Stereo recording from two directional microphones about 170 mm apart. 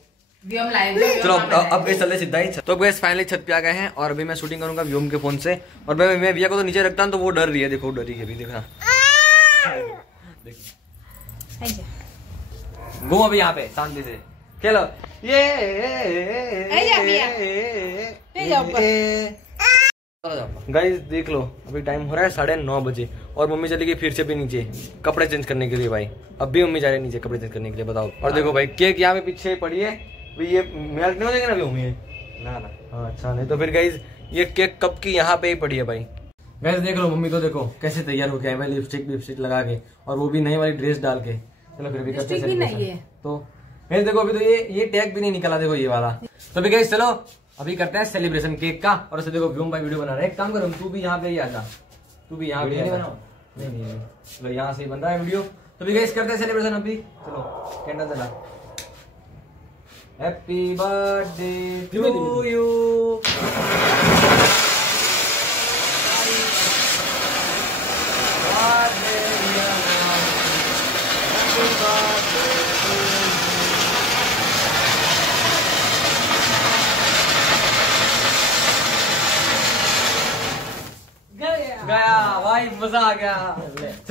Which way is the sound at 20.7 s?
Centre (ahead or behind).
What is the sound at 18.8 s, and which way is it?
Speech, 20° left (ahead or behind).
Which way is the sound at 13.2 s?
20° left (ahead or behind).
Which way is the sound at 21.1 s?
Centre (ahead or behind).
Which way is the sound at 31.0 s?
Centre (ahead or behind).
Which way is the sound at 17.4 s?
15° left (ahead or behind).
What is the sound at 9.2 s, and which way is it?
Baby cry, 10° left (ahead or behind).